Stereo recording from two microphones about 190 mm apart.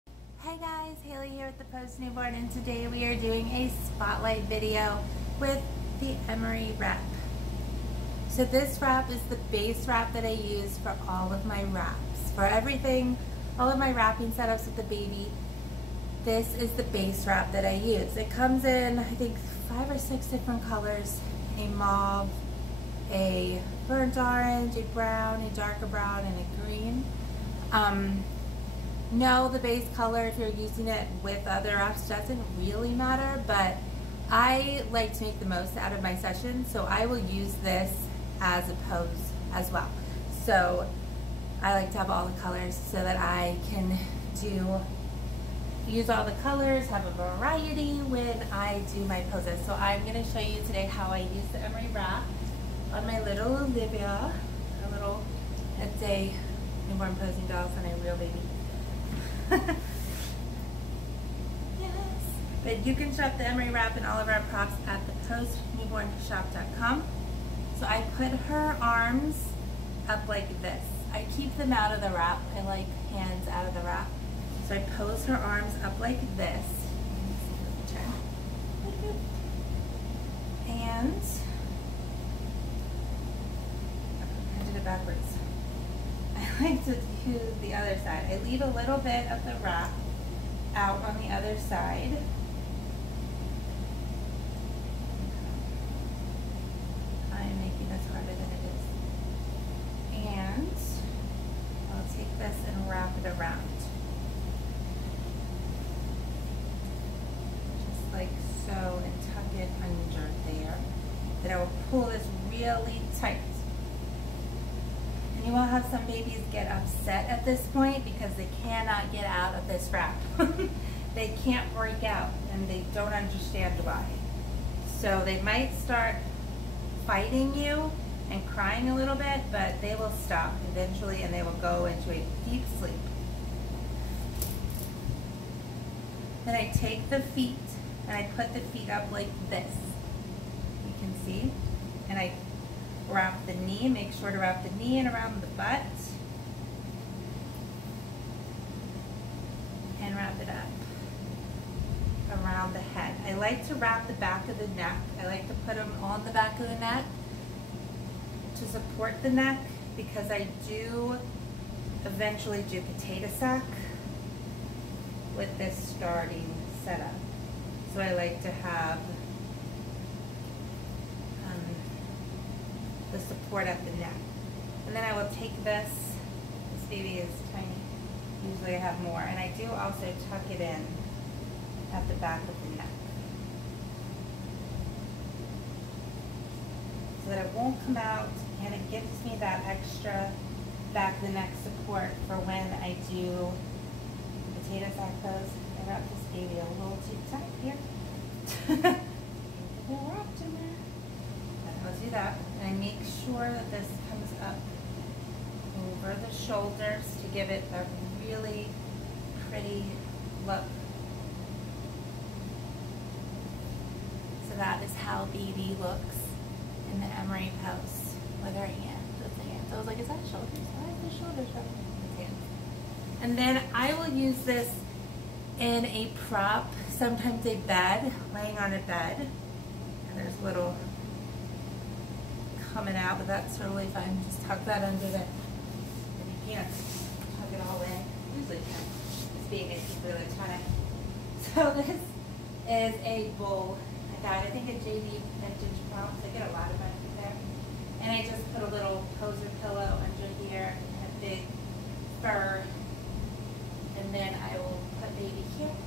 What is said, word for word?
Hey guys, Haley here with the Post Newborn, and today we are doing a spotlight video with the Emery wrap. So this wrap is the base wrap that I use for all of my wraps. For everything, all of my wrapping setups with the baby, this is the base wrap that I use. It comes in, I think, five or six different colors: a mauve, a burnt orange, a brown, a darker brown, and a green. Um, no, the base color, if you're using it with other wraps, doesn't really matter, but I like to make the most out of my sessions, so I will use this as a pose as well. So I like to have all the colors so that I can do use all the colors, have a variety when I do my poses. So I'm going to show you today how I use the Emery wrap on my little Olivia. A little, it's a newborn posing doll and a real baby. Yes. But you can shop the Emery wrap and all of our props at the post newborn shop dot com. So I put her arms up like this. I keep them out of the wrap. I like hands out of the wrap. So I pose her arms up like this. And I did it backwards. I like to do the other side. I leave a little bit of the wrap out on the other side. I'm making this harder than it is. And I'll take this and wrap it around. Just like so, and tuck it under there. Then I will pull this really tight. And you will have some babies get upset at this point because they cannot get out of this wrap. They can't break out and they don't understand why. So they might start fighting you and crying a little bit, but they will stop eventually and they will go into a deep sleep. Then I take the feet and I put the feet up like this. You can see. And I wrap the knee, make sure to wrap the knee and around the butt. And wrap it up around the head. I like to wrap the back of the neck. I like to put them on the back of the neck to support the neck because I do eventually do potato sack with this starting setup. So I like to have um, the support at the neck. And then I will take this, this baby is tiny, usually I have more, and I do also tuck it in at the back of the neck so that it won't come out, and it gives me that extra back of the neck support for when I do potato sack pose. I wrapped this baby a little too tight here. Wrapped in there. And I'll do that, and I make sure that this comes up over the shoulders to give it a really pretty look. So that is how baby looks in the Emery pose with her hands, with the hands. I was like, is that shoulders? Why is the shoulders showing? With hands. And then I will use this in a prop, sometimes a bed, laying on a bed. And there's a little coming out, but that's totally fine. Just tuck that under the, if you can't tuck it all in, usually you can. This baby is really tiny. So this is a bowl I got, I think at J D Vintage Props. I get a lot of money there. And I just put a little poser pillow under here and a big fur. And then I will put baby here.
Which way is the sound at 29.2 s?
15° left (ahead or behind).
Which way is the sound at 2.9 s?
15° left (ahead or behind).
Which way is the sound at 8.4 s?
15° left (ahead or behind).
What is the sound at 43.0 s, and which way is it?
A woman's voice, 15° left (ahead or behind).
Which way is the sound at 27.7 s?
15° left (ahead or behind).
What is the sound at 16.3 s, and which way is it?
A woman's voice, 15° left (ahead or behind).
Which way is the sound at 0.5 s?
15° left (ahead or behind).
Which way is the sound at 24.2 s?
15° left (ahead or behind).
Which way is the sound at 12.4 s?
15° left (ahead or behind).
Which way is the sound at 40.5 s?
15° left (ahead or behind).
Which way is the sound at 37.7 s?
15° left (ahead or behind).